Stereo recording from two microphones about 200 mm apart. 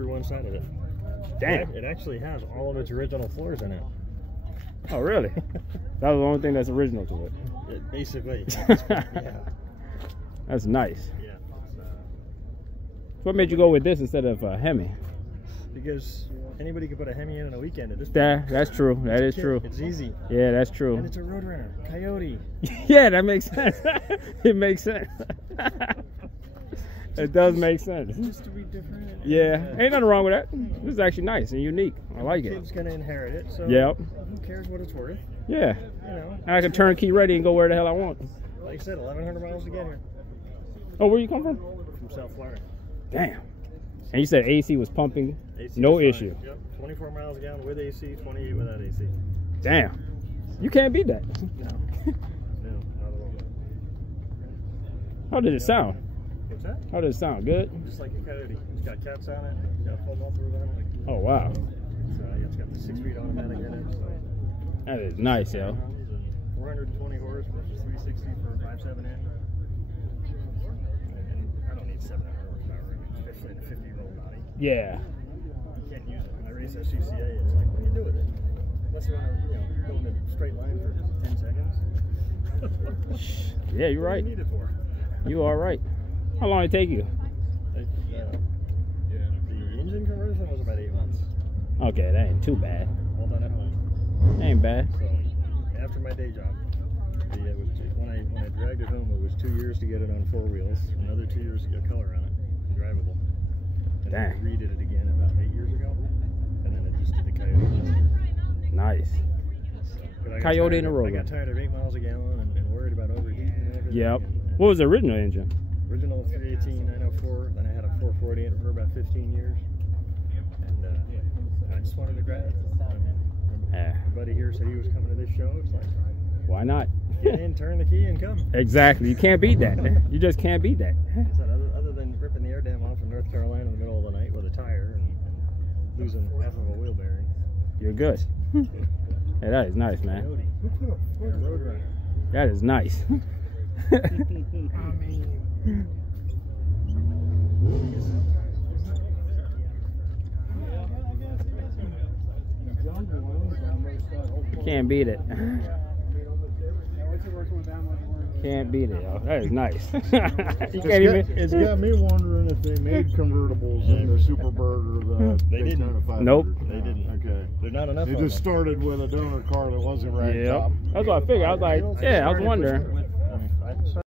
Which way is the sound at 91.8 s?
35° left (ahead or behind).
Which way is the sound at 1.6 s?
45° left (ahead or behind).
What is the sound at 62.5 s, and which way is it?
Speech, 65° left (ahead or behind).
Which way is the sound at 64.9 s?
40° left (ahead or behind).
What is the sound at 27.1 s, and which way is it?
Speech, 25° left (ahead or behind).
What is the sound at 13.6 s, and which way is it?
A man's voice, 40° left (ahead or behind).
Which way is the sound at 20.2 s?
25° left (ahead or behind).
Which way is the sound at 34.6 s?
65° left (ahead or behind).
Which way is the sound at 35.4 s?
35° left (ahead or behind).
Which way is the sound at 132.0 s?
60° left (ahead or behind).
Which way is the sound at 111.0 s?
60° left (ahead or behind).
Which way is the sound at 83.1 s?
25° left (ahead or behind).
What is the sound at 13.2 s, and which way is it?
Speech, 25° left (ahead or behind).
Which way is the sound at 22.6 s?
35° left (ahead or behind).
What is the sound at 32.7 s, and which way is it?
Speech, 65° left (ahead or behind).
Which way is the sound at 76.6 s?
60° left (ahead or behind).